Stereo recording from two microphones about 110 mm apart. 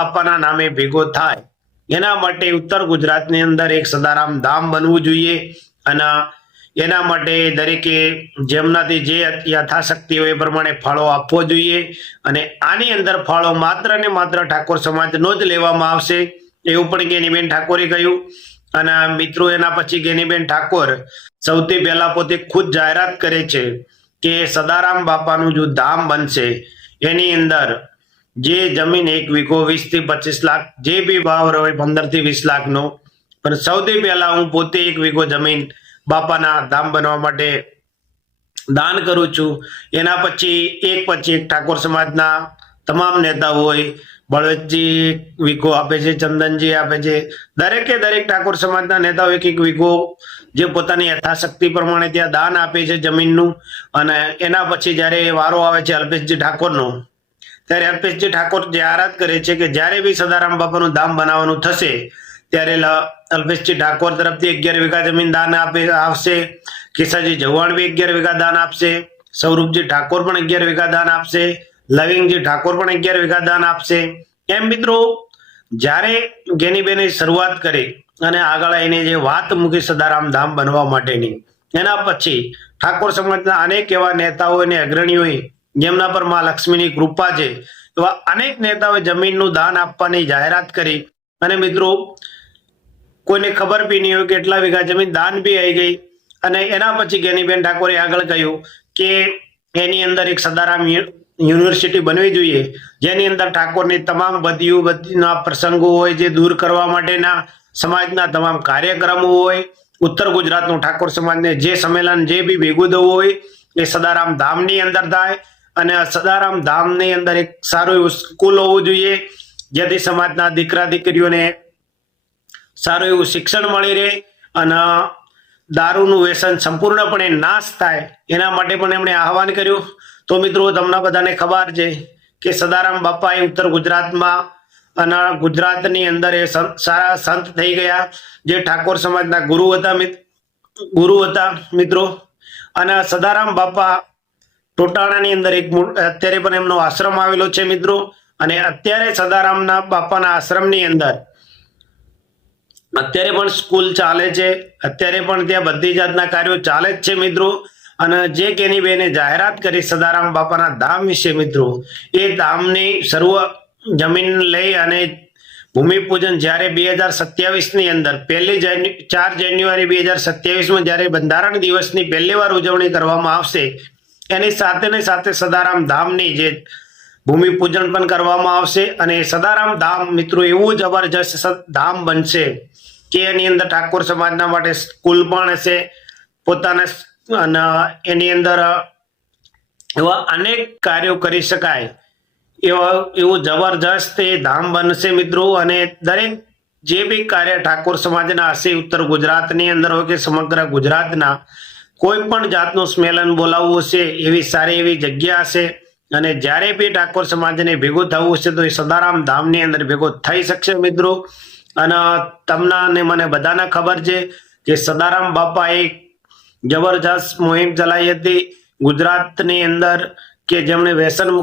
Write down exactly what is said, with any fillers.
બાપાના નામે ભેગો થાય એના માટે ઉત્તર ગુજરાતની અંદર એક સદારામ ધામ બનવું જોઈએ અને એના માટે દરેકે જેમનાથી જે યથાશક્તિ હોય એ પ્રમાણે ફાળો આપવો જોઈએ અને આની અંદર ફાળો માત્ર ને માત્ર ઠાકોર સમાજનો જ લેવામાં આવશે એવું પણ ગેનીબેન ઠાકોરે કહ્યું. અને મિત્રો એના પછી ગેનીબેન ઠાકોર સૌથી પહેલા પોતે ખુદ જાહેરાત કરે છે કે સદારામ બાપાનું જો ધામ બનશે એની અંદર જે જમીન એક વીઘો વીસ થી પચીસ લાખ જે બી ભાવ હોય પંદર થી વીસ લાખ નો પણ સૌથી પહેલા હું પોતે એક વીઘો જમીન બાપાના ધામ બનવા માટે દાન કરું છું. એના પછી એક પછી એક ઠાકોર સમાજના તમામ નેતા હોય, બળવંતજી વીઘો આપે છે, ચંદનજી આપે છે, દરેકે દરેક ઠાકોર સમાજના નેતાઓ એક એક વીઘો જે પોતાની યથાશક્તિ પ્રમાણે ત્યાં દાન આપે છે જમીનનું. અને એના પછી જ્યારે વારો આવે છે અલ્પેશજી ઠાકોરનો ત્યારે અલ્પેશજી ઠાકોર જાહેરાત કરે છે કે જ્યારે બી સદારામ બાપાનું ધામ બનાવવાનું થશે ત્યારે અલ્પેશજી ઠાકોર તરફથી અગિયાર વીઘા જમીન દાન આપે આવશે, કિસાજી જવાણ બી અગિયાર વીઘા દાન આપશે, સૌરભજી ઠાકોર પણ અગિયાર વીઘા દાન આપશે, લવિંગજી ઠાકોર પણ અગિયાર વીઘા દાન આપશે. એમ મિત્રો જ્યારે ગેનીબેને શરૂઆત કરી અને આગળ આવીને જે વાત મૂકી સદારામ ધામ બનવા માટેની, એના પછી ઠાકોર સમાજના અનેક એવા નેતાઓ અને અગ્રણીઓએ જેમના પર માં લક્ષ્મીની કૃપા છે એવા અનેક નેતાઓએ જમીનનું દાન આપવાની જાહેરાત કરી. અને મિત્રો કોઈને ખબર બી નહીં હોય કે એટલા વીઘા જમીન દાન બી આવી ગઈ. અને એના પછી ગેનીબેન ઠાકોરે આગળ કહ્યું કે એની અંદર એક સદારામ યુનિવર્સિટી બનવી જોઈએ જેની અંદર ઠાકોરની તમામ બધી બધીના પ્રસંગો હોય જે દૂર કરવા માટેના સમાજના તમામ કાર્યક્રમો હોય, ઉત્તર ગુજરાતનું ઠાકોર સમાજને જે સંમેલન જે બી ભેગું થવું હોય એ સદારામ ધામની અંદર થાય. અને સદારામ ધામની અંદર એક સારું એવું સ્કૂલ હોવું જોઈએ જેથી સમાજના દીકરા દીકરીઓને સારું એવું શિક્ષણ મળી રહે અને દારૂનું વ્યસન સંપૂર્ણપણે નાશ થાય એના માટે પણ એમણે આહવાન કર્યું. તો મિત્રો તમને બધાને ખબર છે કે સદારામ બાપા એ ઉત્તર ગુજરાતમાં અને ગુજરાતની અંદર એ સારા સંત થઈ ગયા જે ઠાકોર સમાજના ગુરુ હતા ગુરુ હતા મિત્રો. અને સદારામ બાપા ટોટાણાની અંદર એક અત્યારે પણ એમનો આશ્રમ આવેલો છે મિત્રો. અને અત્યારે સદારામના બાપાના આશ્રમની અંદર અત્યારે પણ સ્કૂલ ચાલે છે, અત્યારે પણ ત્યાં બધી જાતના કાર્યો ચાલે જ છે મિત્રો. અને જે ગેનીબેને જાહેરાત કરી સદારામ બાપાના ધામ વિશે મિત્રો, એ ધામની શરૂઆત જમીન લઈ અને ભૂમિપૂજન જ્યારે બે હજાર સત્યાવીસ ની અંદર પહેલી ચાર જાન્યુઆરી બે હજાર સત્યાવીસ માં જ્યારે બંધારણ દિવસની પહેલી વાર ઉજવણી કરવામાં આવશે એની સાથે ને સાથે સદારામ ધામની જે ભૂમિપૂજન પણ કરવામાં આવશે. અને સદારામ ધામ મિત્રો એવું જબરજસ્ત ધામ બનશે કે એની અંદર ઠાકોર સમાજના માટે સ્કૂલ પણ હશે પોતાના અને એની અંદર એવા અનેક કાર્યો કરી શકાય એવા એવું જબરજસ્ત એ ધામ બનશે મિત્રો. અને દરેક જે બી કાર્ય ઠાકોર સમાજના હશે ઉત્તર ગુજરાતની અંદર હોય કે સમગ્ર ગુજરાતના કોઈ પણ જાતનું સંમેલન બોલાવવું હશે એવી સારી એવી જગ્યા હશે. અને જ્યારે બી ઠાકોર સમાજને ભેગું થવું હશે તો એ સદારામ ધામની અંદર ભેગો થઈ શકશે મિત્રો. અને તમને અને મને બધાને ખબર છે કે સદારામ બાપા એક જબરજસ્ત મુહિમ ચલાવી હતી ગુજરાતની અંદર કે જેમણે વ્યસન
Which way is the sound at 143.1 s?
20° right (ahead or behind).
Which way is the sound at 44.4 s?
25° right (ahead or behind).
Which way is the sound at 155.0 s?
20° right (ahead or behind).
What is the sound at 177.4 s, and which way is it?
Speech, 25° right (ahead or behind).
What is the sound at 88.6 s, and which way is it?
Speech, 20° right (ahead or behind).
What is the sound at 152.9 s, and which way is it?
Speech, 25° right (ahead or behind).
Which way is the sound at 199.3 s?
20° right (ahead or behind).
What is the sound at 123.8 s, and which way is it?
Mantra, 25° right (ahead or behind).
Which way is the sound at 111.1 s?
20° right (ahead or behind).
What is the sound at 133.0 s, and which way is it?
Speech, 25° right (ahead or behind).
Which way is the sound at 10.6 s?
25° right (ahead or behind).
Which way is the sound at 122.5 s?
20° right (ahead or behind).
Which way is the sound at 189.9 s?
25° right (ahead or behind).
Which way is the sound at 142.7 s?
5° right (ahead or behind).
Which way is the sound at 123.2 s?
25° right (ahead or behind).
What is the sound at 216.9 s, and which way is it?
A man's voice, 20° right (ahead or behind).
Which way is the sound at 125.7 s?
20° right (ahead or behind).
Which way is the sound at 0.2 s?
25° right (ahead or behind).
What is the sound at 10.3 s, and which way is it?
Speech, centre (ahead or behind).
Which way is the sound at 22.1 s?
20° right (ahead or behind).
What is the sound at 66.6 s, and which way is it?
Speech, 25° right (ahead or behind).